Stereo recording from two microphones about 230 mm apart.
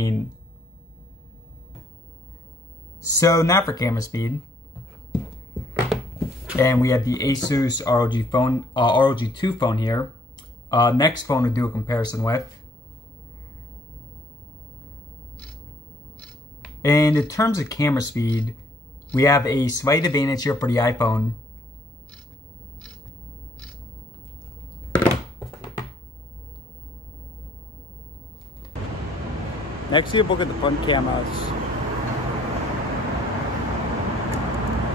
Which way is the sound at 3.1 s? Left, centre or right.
Centre.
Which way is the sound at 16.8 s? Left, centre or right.
Centre.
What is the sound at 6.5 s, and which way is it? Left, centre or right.
Speech, centre.